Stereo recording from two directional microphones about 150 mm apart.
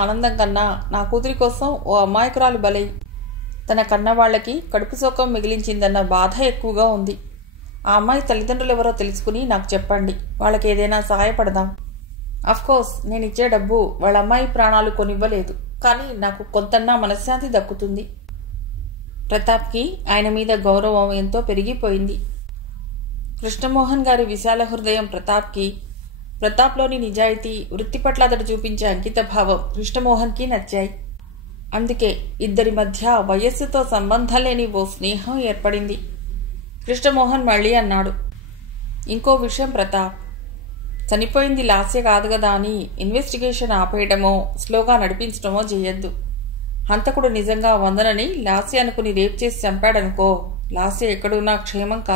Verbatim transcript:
ఆనందం కన్నా నా కూతురి కోసం ఓ అమాయకురాలు బలై తన కన్నవాళ్లకి కడుపు సోకం మిగిలించిందన్న బాధ ఎక్కువగా ఉంది. ఆ అమ్మాయి తల్లిదండ్రులు ఎవరో తెలుసుకుని నాకు చెప్పండి, వాళ్ళకి ఏదైనా సహాయపడదాం. అఫ్కోర్స్ నేను ఇచ్చే డబ్బు వాళ్ళ అమ్మాయి ప్రాణాలు కొనివ్వలేదు, కానీ నాకు కొంతన్నా మనశ్శాంతి దక్కుతుంది. ప్రతాప్కి ఆయన మీద గౌరవం ఎంతో పెరిగిపోయింది. కృష్ణమోహన్ గారి విశాల హృదయం ప్రతాప్కి, ప్రతాప్లోని నిజాయితీ, వృత్తి పట్ల అతడు చూపించే అంకిత భావం కృష్ణమోహన్కి నచ్చాయి. అందుకే ఇద్దరి మధ్య వయస్సుతో సంబంధం లేని ఓ స్నేహం ఏర్పడింది. కృష్ణమోహన్ మళ్ళీ అన్నాడు, ఇంకో విషయం ప్రతాప్, చనిపోయింది లాస్య కాదు కదా అని ఇన్వెస్టిగేషన్ ఆపేయడమో స్లోగా నడిపించడమో చేయొద్దు. హంతకుడు నిజంగా వందనని లాస్య అనుకుని రేప్ చేసి చంపాడనుకో, లాస్య ఎక్కడున్నా క్షేమం కాదు.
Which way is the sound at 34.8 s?
50° right (ahead or behind).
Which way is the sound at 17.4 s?
50° right (ahead or behind).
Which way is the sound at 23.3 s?
50° right (ahead or behind).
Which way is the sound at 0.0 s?
50° right (ahead or behind).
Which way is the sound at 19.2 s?
50° right (ahead or behind).